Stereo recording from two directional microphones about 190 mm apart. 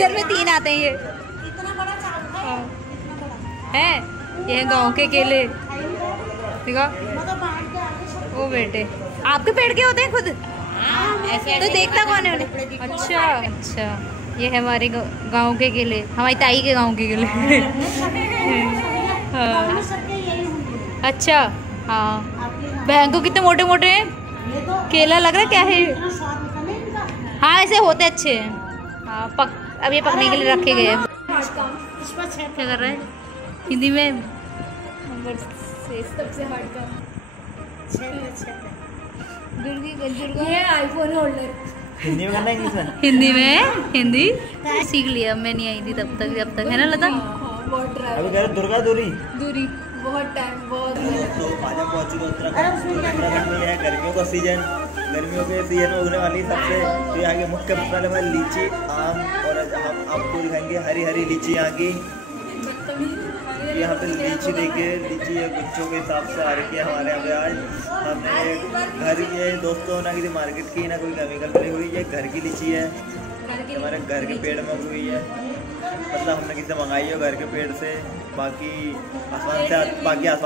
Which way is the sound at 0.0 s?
5° right (ahead or behind).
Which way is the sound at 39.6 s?
45° left (ahead or behind).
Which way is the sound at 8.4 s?
5° right (ahead or behind).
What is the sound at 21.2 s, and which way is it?
A woman's voice, centre (ahead or behind).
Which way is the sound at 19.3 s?
Centre (ahead or behind).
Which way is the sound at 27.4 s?
Centre (ahead or behind).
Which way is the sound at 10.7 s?
50° left (ahead or behind).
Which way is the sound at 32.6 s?
5° right (ahead or behind).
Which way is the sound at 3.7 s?
5° right (ahead or behind).